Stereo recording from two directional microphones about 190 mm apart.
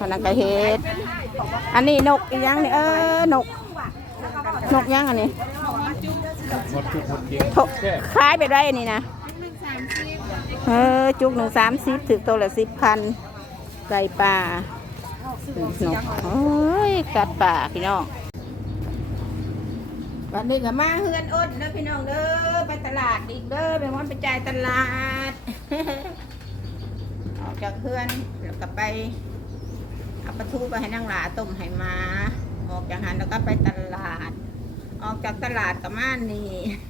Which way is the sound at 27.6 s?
Centre (ahead or behind).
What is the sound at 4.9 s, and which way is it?
Speech, 20° left (ahead or behind).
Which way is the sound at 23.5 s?
15° left (ahead or behind).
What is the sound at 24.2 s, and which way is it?
Speech, centre (ahead or behind).